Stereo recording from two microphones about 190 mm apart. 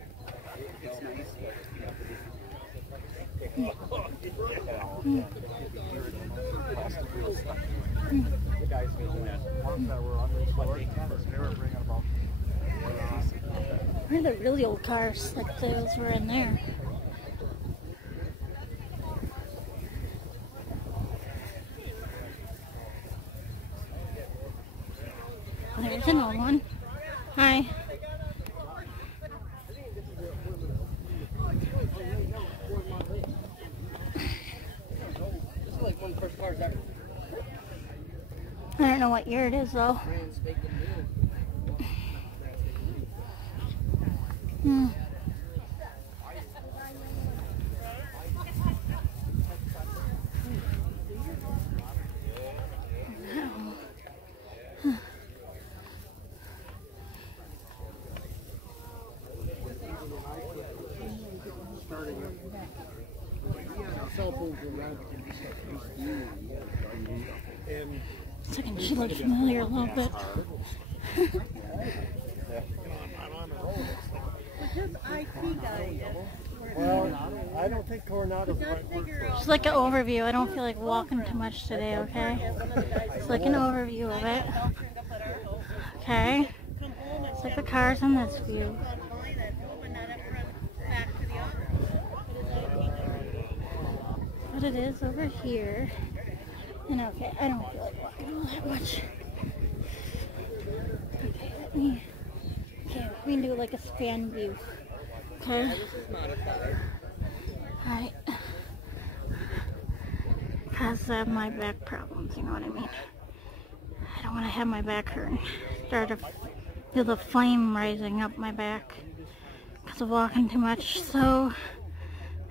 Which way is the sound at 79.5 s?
Centre (ahead or behind).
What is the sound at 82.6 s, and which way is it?
Speech, 65° right (ahead or behind).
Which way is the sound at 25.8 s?
35° left (ahead or behind).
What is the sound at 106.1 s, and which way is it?
Speech, 70° left (ahead or behind).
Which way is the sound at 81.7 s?
5° left (ahead or behind).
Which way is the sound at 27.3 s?
35° left (ahead or behind).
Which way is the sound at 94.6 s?
40° left (ahead or behind).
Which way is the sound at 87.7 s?
5° left (ahead or behind).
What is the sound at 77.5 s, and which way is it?
Speech, 50° right (ahead or behind).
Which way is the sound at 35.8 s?
40° left (ahead or behind).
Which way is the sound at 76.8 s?
45° right (ahead or behind).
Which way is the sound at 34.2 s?
50° left (ahead or behind).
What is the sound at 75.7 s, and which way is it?
Speech, 45° right (ahead or behind).